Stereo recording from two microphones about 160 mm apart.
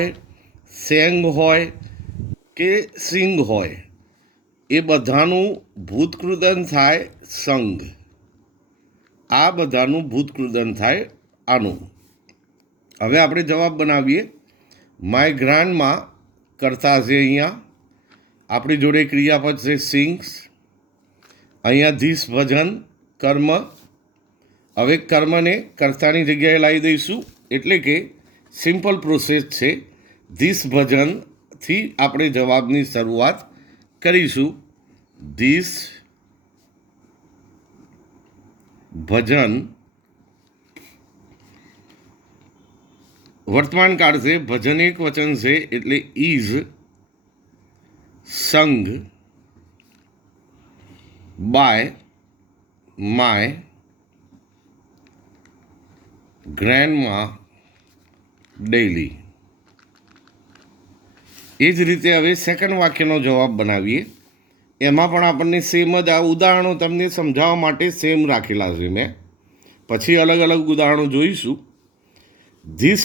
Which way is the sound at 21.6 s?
75° right (ahead or behind).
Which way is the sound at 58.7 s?
80° right.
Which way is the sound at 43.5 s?
90° right.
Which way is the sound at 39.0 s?
90° right.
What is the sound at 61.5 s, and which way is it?
Speech, 85° right.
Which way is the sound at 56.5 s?
90° right.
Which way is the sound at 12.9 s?
75° right (ahead or behind).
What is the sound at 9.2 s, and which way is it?
Speech, 70° right (ahead or behind).